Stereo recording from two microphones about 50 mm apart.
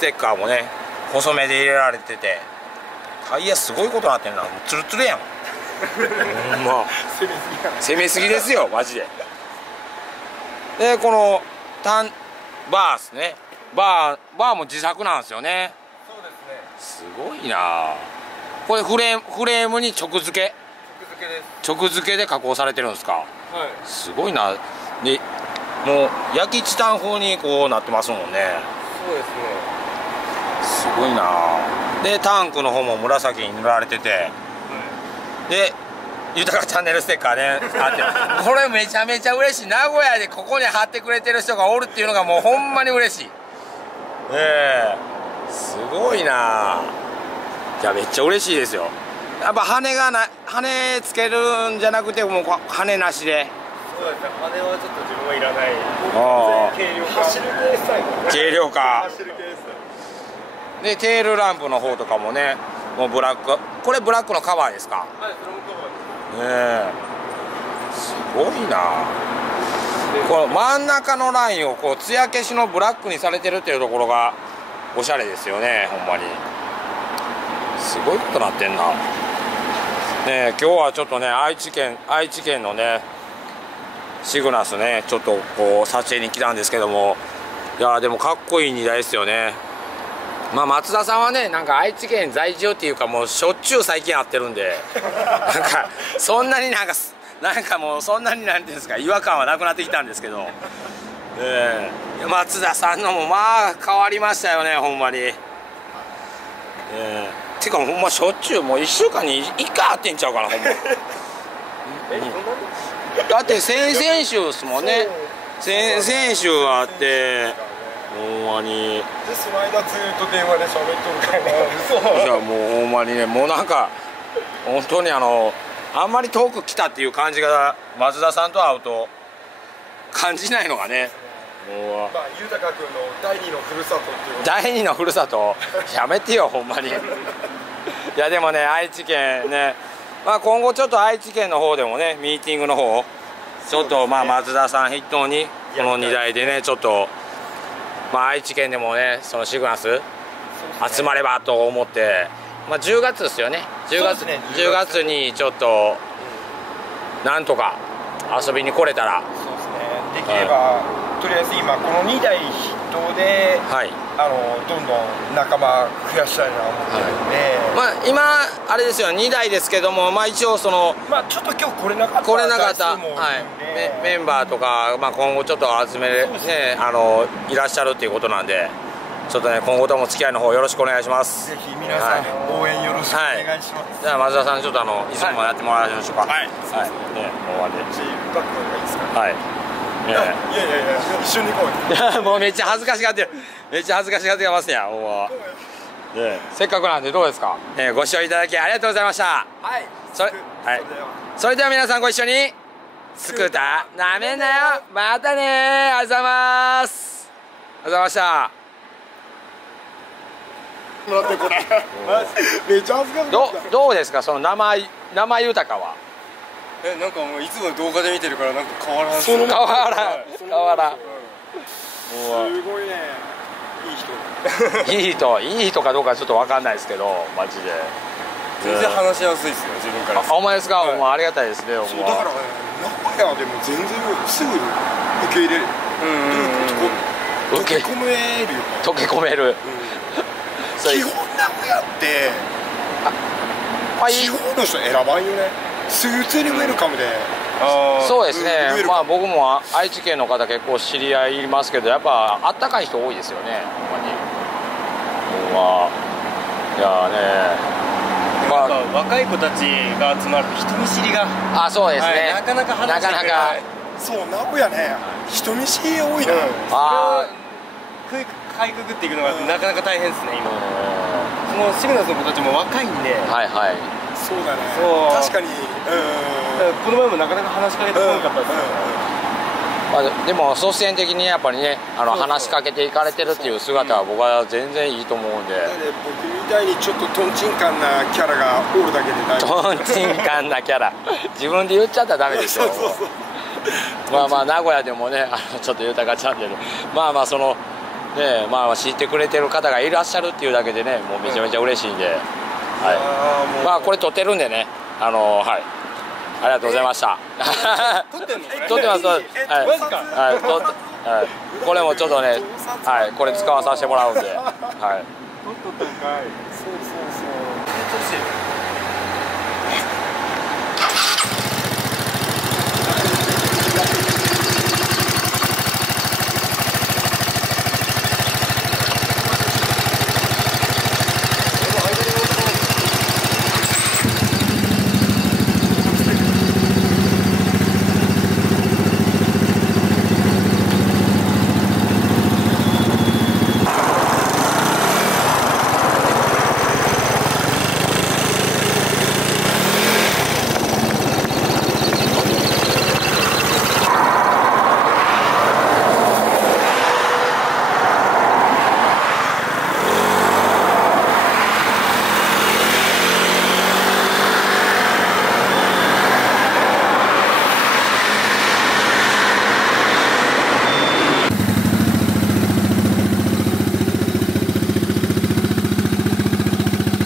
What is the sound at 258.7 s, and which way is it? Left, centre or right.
Speech, centre.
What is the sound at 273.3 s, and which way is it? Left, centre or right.
Speech, centre.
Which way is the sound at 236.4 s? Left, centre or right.
Centre.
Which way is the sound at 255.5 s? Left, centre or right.
Centre.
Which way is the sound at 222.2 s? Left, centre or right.
Left.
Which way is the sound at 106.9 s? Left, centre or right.
Centre.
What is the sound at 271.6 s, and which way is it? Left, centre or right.
Speech, right.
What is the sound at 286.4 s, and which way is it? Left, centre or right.
Speech, centre.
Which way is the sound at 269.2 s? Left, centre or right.
Centre.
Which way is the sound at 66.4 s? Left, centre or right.
Centre.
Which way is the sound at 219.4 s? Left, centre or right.
Centre.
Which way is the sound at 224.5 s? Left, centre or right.
Centre.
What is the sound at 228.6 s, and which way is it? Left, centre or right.
Speech, centre.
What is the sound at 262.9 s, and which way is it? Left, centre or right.
Speech, centre.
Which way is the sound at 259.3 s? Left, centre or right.
Centre.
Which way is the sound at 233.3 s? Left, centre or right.
Centre.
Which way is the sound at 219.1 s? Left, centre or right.
Left.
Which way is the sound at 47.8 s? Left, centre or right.
Centre.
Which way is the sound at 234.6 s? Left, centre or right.
Left.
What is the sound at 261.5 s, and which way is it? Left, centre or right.
Speech, centre.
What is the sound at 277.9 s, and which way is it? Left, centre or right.
Speech, centre.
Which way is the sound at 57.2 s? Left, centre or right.
Left.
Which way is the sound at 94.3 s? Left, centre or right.
Centre.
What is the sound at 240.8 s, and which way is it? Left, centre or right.
Speech, centre.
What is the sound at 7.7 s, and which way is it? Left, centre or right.
Speech, centre.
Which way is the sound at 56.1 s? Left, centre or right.
Centre.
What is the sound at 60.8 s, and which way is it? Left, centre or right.
Speech, centre.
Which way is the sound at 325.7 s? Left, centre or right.
Centre.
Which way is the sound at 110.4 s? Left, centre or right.
Centre.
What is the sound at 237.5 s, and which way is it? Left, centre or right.
Speech, centre.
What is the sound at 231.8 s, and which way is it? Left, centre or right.
Speech, centre.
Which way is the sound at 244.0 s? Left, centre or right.
Centre.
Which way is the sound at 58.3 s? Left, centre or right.
Centre.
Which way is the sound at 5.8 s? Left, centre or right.
Left.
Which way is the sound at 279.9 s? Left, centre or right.
Centre.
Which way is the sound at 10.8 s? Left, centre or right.
Centre.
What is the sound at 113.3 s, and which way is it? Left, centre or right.
Speech, centre.